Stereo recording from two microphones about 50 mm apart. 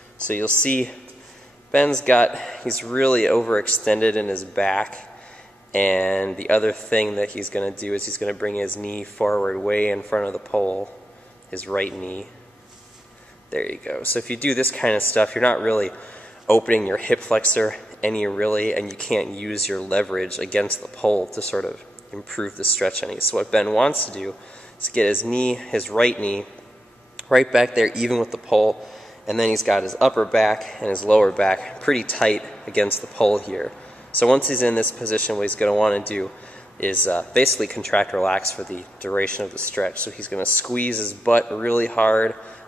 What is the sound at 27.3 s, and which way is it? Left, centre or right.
A man's voice, centre.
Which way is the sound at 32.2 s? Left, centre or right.
Centre.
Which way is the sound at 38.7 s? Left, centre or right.
Left.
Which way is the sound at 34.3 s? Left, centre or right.
Left.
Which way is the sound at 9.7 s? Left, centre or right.
Left.